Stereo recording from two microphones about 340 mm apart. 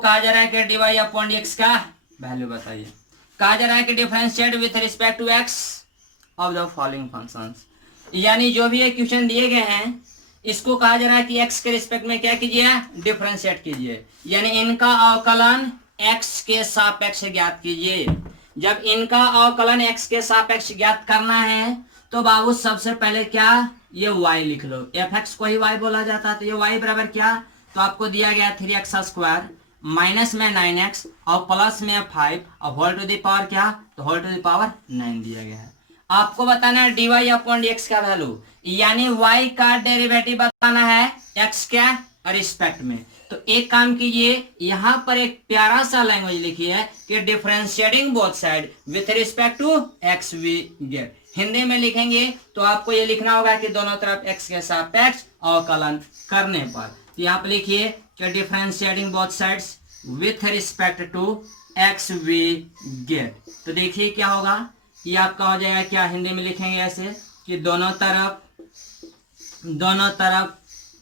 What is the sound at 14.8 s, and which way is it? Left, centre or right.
Speech, centre.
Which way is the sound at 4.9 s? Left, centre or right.
Centre.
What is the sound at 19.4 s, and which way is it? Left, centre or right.
Speech, centre.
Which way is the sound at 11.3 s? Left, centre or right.
Centre.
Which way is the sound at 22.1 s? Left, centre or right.
Centre.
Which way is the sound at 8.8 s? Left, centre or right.
Centre.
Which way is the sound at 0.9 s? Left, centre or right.
Centre.